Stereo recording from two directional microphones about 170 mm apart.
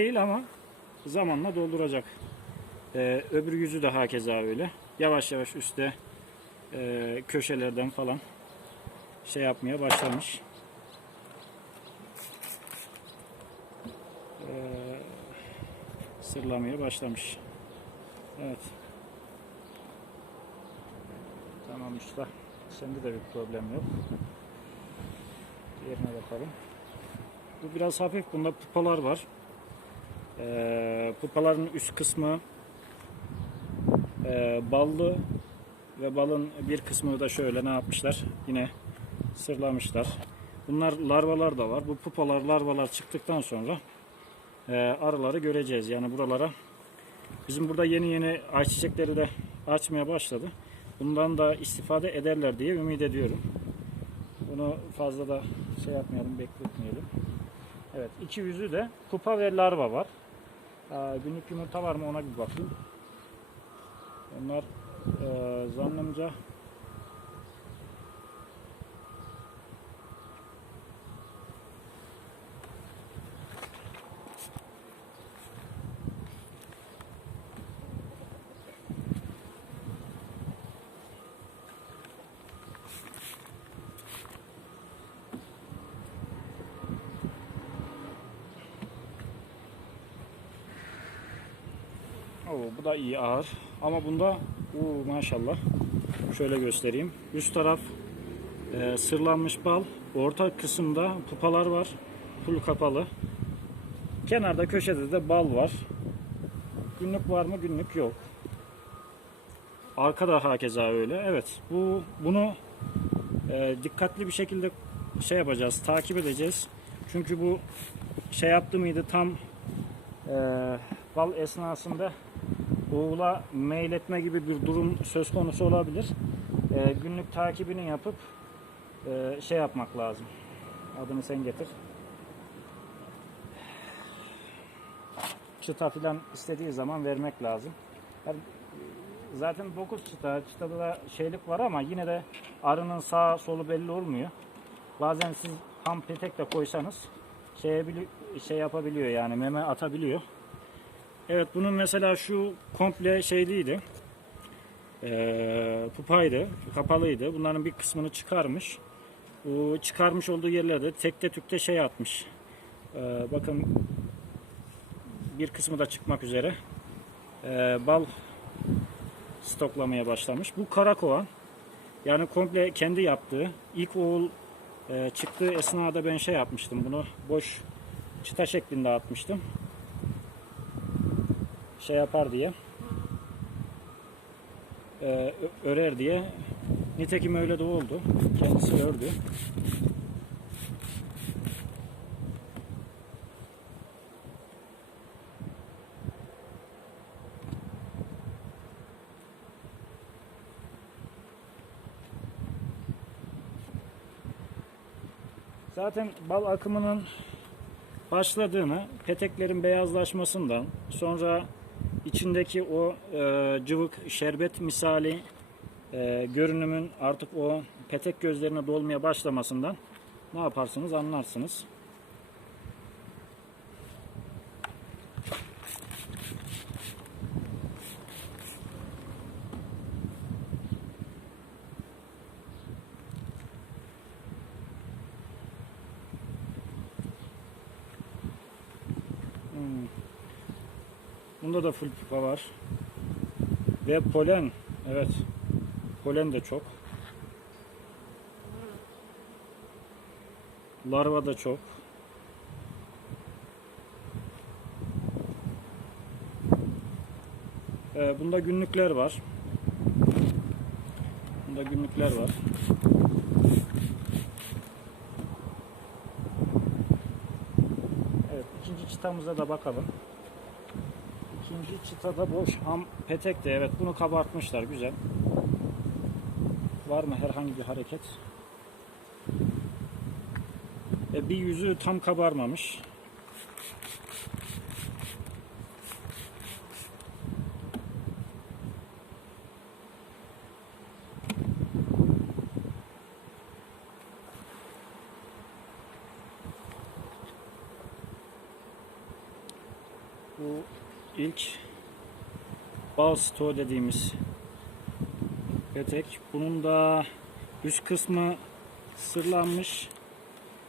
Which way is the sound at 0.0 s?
55° left (ahead or behind).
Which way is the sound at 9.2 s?
55° left (ahead or behind).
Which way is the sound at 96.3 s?
45° left (ahead or behind).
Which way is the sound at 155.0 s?
50° left (ahead or behind).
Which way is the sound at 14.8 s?
55° left (ahead or behind).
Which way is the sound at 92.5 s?
30° left (ahead or behind).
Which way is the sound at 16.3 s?
55° left (ahead or behind).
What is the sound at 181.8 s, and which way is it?
Speech, 40° left (ahead or behind).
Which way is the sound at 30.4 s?
55° left (ahead or behind).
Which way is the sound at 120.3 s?
20° left (ahead or behind).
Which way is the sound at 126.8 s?
15° left (ahead or behind).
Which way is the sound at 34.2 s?
50° left (ahead or behind).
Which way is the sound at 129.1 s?
10° left (ahead or behind).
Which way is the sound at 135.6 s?
25° left (ahead or behind).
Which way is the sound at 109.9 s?
45° left (ahead or behind).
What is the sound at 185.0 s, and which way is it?
Speech, 40° left (ahead or behind).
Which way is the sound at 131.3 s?
15° left (ahead or behind).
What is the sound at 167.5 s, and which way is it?
Speech, 40° left (ahead or behind).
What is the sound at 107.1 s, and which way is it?
Speech, 40° left (ahead or behind).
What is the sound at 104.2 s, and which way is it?
Speech, 45° left (ahead or behind).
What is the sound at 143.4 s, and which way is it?
Speech, 5° left (ahead or behind).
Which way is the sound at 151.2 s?
45° left (ahead or behind).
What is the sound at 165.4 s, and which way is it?
Speech, 45° left (ahead or behind).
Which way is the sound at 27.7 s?
45° left (ahead or behind).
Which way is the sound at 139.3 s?
15° left (ahead or behind).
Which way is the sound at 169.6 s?
45° left (ahead or behind).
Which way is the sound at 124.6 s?
40° left (ahead or behind).